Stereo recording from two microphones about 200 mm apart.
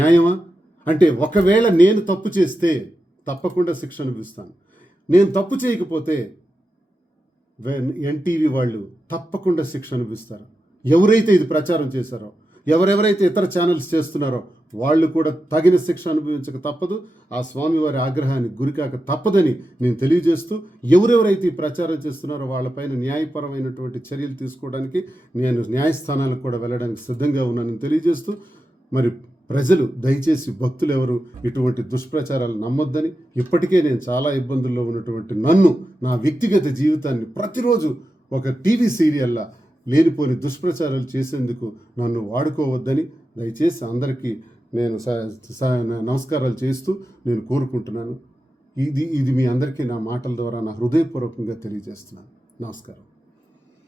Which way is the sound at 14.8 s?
40° left (ahead or behind).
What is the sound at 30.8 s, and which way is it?
Speech, 10° left (ahead or behind).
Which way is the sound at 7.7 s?
45° left (ahead or behind).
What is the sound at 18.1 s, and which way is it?
Speech, 10° left (ahead or behind).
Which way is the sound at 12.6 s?
35° left (ahead or behind).